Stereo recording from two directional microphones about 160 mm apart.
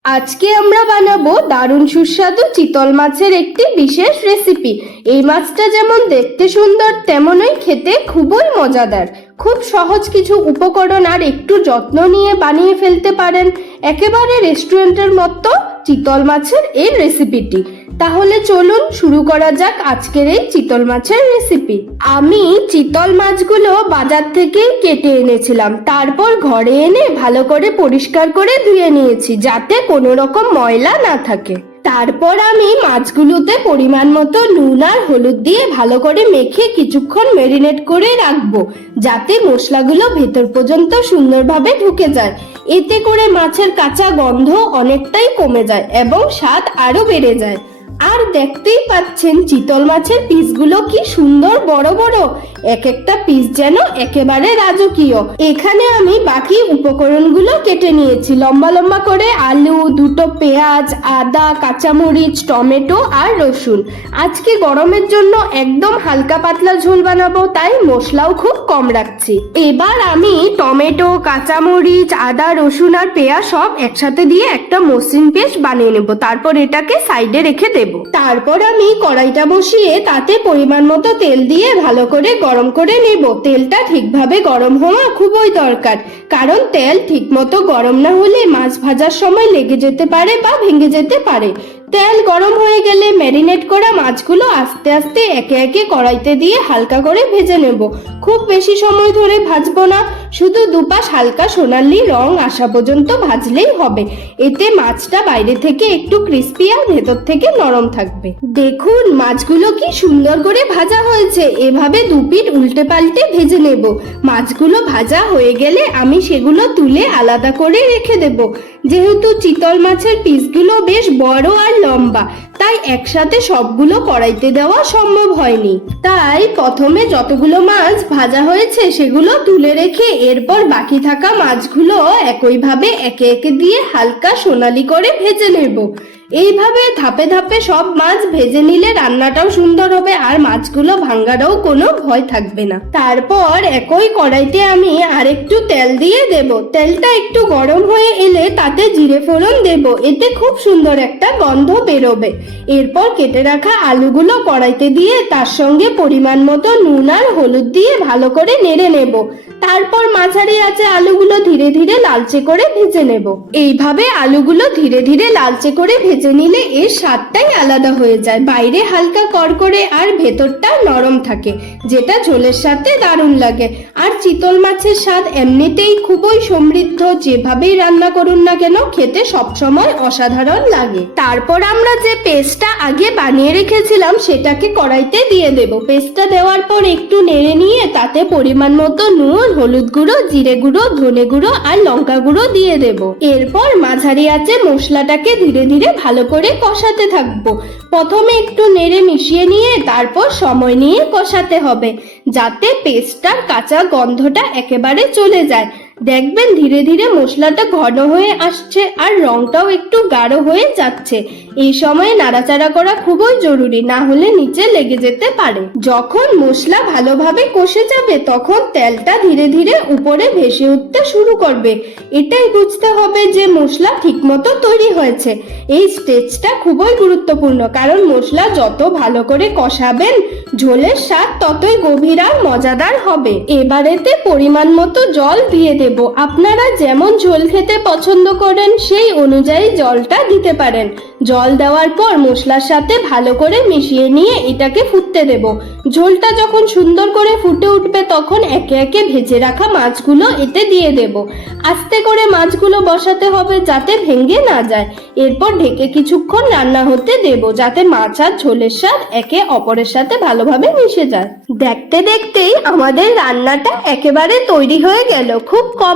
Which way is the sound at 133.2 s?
60° right (ahead or behind).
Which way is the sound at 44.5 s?
45° right (ahead or behind).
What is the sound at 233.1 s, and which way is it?
A woman's voice, 40° right (ahead or behind).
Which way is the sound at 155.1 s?
40° right (ahead or behind).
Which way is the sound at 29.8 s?
20° right (ahead or behind).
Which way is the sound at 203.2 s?
25° right (ahead or behind).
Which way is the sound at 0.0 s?
20° right (ahead or behind).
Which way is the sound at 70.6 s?
10° right (ahead or behind).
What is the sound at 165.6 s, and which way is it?
A woman's voice, 60° right (ahead or behind).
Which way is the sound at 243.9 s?
35° right (ahead or behind).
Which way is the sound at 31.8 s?
50° right (ahead or behind).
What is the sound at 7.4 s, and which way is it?
A woman's voice, 5° left (ahead or behind).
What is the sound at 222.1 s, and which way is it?
A woman's voice, 50° right (ahead or behind).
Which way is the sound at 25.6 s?
30° right (ahead or behind).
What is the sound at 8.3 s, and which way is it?
A woman's voice, 20° right (ahead or behind).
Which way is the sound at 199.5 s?
35° right (ahead or behind).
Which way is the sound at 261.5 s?
20° right (ahead or behind).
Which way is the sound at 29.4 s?
30° right (ahead or behind).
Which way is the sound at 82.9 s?
60° right (ahead or behind).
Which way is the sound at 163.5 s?
15° right (ahead or behind).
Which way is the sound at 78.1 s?
50° right (ahead or behind).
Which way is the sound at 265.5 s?
10° right (ahead or behind).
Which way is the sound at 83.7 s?
50° right (ahead or behind).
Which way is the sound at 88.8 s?
45° right (ahead or behind).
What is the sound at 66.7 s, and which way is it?
A woman's voice, 20° right (ahead or behind).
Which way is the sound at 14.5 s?
20° right (ahead or behind).